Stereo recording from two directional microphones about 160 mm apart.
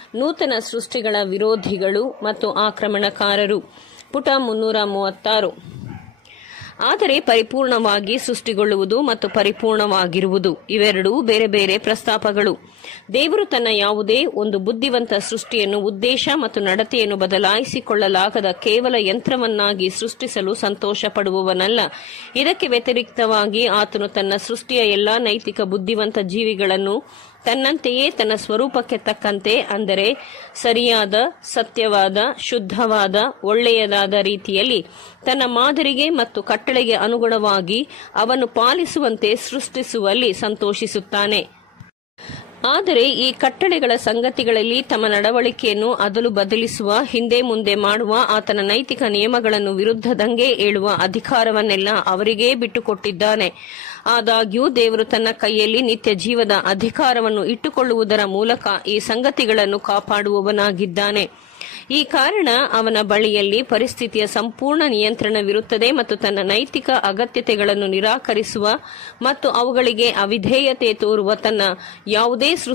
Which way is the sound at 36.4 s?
45° left (ahead or behind).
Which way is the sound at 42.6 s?
40° left (ahead or behind).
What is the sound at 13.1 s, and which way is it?
A woman's voice, 40° left (ahead or behind).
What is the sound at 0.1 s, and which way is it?
A woman's voice, 30° left (ahead or behind).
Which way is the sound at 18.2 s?
40° left (ahead or behind).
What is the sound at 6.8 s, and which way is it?
A woman's voice, 45° left (ahead or behind).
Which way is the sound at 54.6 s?
55° left (ahead or behind).